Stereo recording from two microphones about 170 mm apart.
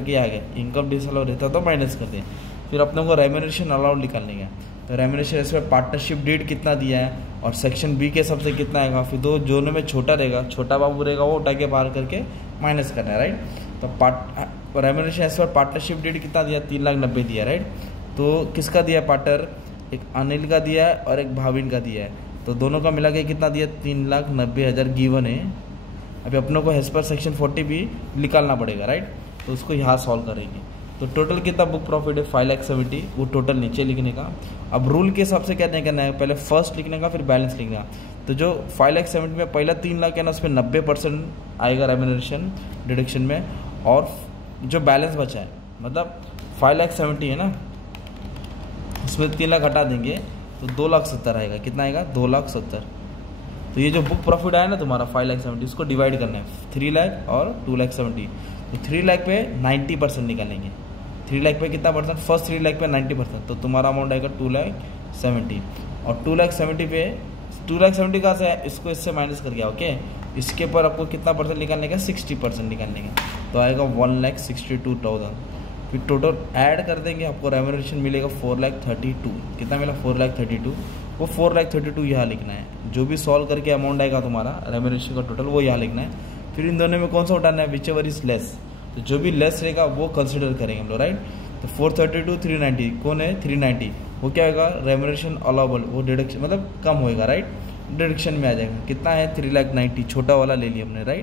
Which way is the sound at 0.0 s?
45° left (ahead or behind).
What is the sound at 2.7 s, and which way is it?
A man's voice, 35° left (ahead or behind).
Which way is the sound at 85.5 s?
50° left (ahead or behind).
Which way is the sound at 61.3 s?
45° left (ahead or behind).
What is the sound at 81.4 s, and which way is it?
Speech, 55° left (ahead or behind).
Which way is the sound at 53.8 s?
45° left (ahead or behind).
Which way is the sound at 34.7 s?
50° left (ahead or behind).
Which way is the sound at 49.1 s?
45° left (ahead or behind).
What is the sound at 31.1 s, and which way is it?
A man's voice, 45° left (ahead or behind).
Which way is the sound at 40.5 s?
50° left (ahead or behind).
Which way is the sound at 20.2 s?
55° left (ahead or behind).